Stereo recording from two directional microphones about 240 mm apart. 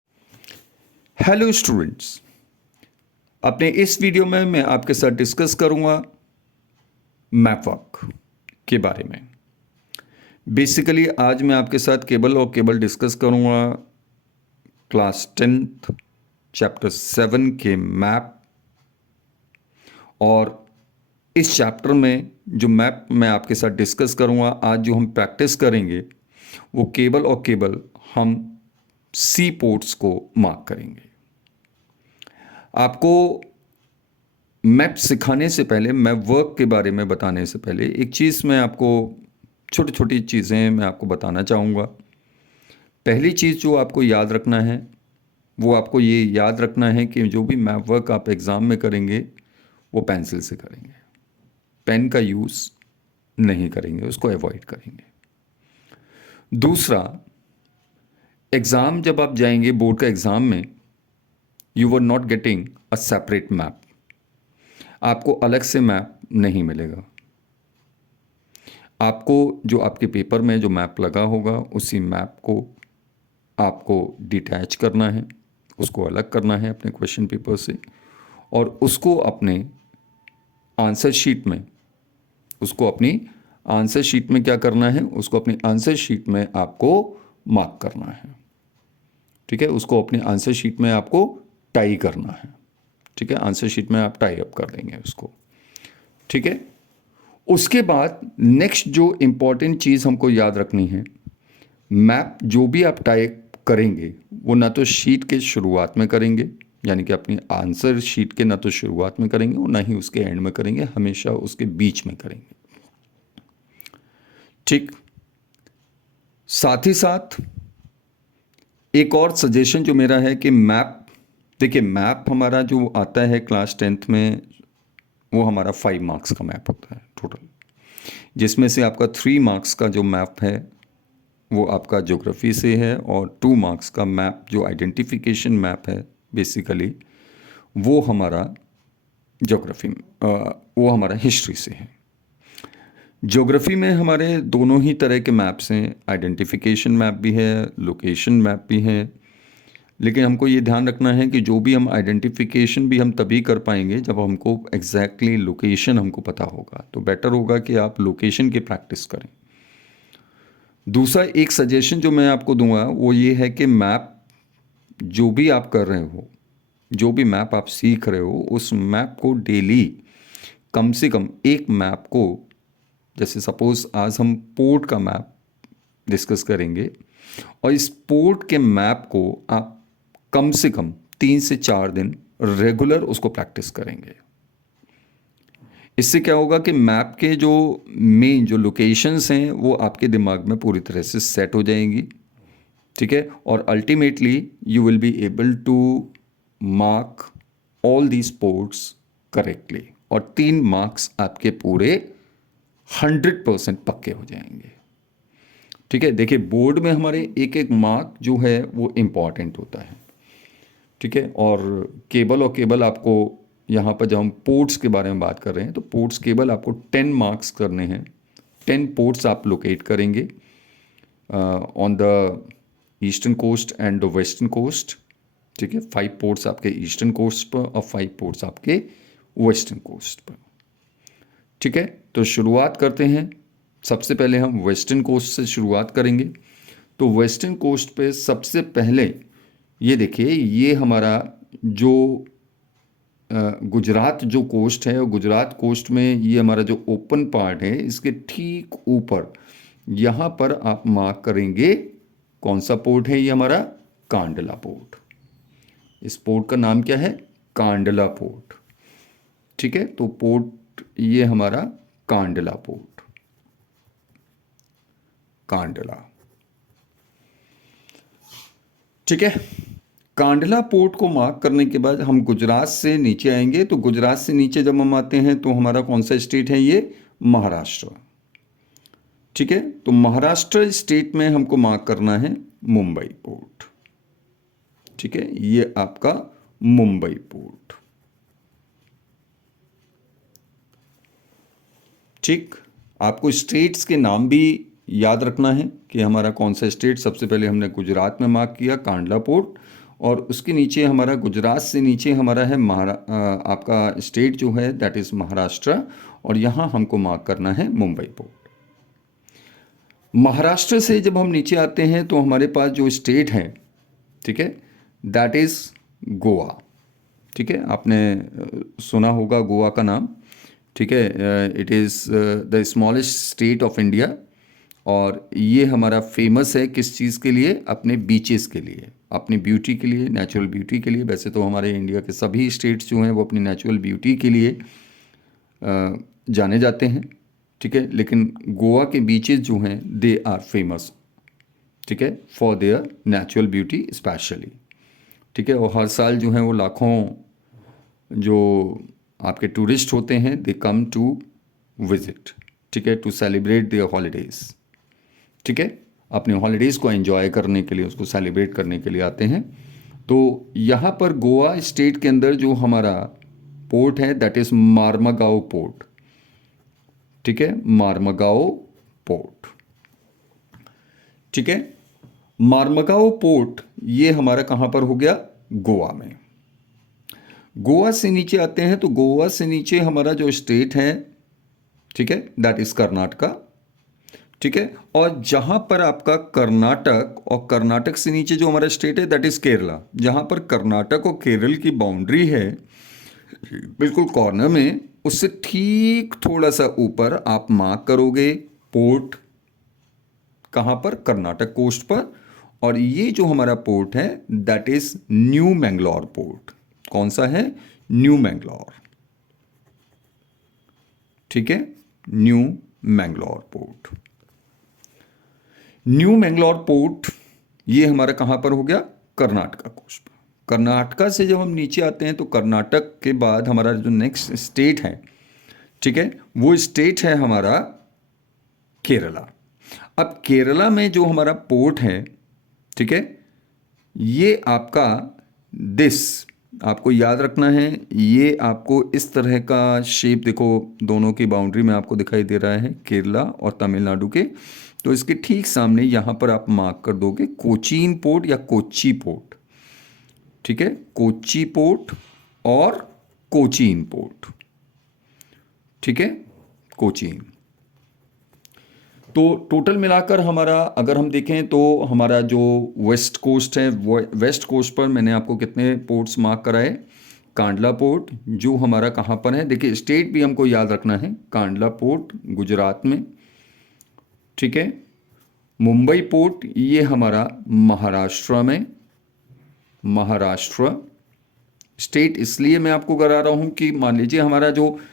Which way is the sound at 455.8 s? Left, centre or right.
Left.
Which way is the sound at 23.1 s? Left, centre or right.
Left.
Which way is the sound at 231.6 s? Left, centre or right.
Left.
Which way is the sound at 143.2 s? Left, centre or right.
Left.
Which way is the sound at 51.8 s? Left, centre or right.
Left.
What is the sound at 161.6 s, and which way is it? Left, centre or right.
Speech, left.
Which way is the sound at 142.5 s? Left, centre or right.
Left.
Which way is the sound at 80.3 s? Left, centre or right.
Left.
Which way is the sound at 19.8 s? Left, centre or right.
Left.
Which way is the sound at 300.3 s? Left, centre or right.
Left.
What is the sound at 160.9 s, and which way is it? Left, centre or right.
Speech, left.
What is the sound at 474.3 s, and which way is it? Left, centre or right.
Speech, left.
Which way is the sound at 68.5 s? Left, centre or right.
Left.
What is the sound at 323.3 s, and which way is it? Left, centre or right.
Speech, left.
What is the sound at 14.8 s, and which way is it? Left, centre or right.
Speech, left.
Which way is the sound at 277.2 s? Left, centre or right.
Left.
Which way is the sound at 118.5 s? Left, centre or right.
Left.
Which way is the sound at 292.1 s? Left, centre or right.
Left.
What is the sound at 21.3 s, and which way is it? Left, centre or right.
Speech, left.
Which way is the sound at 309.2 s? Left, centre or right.
Left.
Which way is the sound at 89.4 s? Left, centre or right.
Left.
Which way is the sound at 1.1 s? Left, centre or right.
Left.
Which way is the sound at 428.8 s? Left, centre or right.
Left.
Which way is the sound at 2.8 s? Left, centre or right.
Left.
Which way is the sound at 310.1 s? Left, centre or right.
Left.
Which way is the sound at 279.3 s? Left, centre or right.
Left.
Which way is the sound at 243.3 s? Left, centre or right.
Left.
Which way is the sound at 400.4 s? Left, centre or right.
Left.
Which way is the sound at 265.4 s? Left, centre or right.
Left.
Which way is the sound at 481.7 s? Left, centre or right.
Left.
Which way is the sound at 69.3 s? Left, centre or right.
Left.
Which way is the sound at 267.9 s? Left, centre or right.
Left.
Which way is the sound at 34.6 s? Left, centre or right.
Left.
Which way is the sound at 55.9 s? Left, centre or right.
Left.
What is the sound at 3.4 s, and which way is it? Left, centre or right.
Speech, left.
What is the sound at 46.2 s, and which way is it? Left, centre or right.
Speech, left.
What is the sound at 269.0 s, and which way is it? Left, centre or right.
Speech, left.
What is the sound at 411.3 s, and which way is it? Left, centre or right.
Speech, left.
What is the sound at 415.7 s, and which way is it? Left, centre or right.
Speech, left.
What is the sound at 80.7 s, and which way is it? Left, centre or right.
Speech, left.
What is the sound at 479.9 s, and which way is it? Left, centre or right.
Speech, left.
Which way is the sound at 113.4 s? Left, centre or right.
Left.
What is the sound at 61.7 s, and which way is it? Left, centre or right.
Speech, left.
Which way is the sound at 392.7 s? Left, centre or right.
Left.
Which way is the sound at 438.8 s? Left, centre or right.
Left.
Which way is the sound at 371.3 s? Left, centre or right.
Left.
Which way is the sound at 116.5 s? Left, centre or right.
Left.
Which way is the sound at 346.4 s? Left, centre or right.
Left.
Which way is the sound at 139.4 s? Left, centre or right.
Left.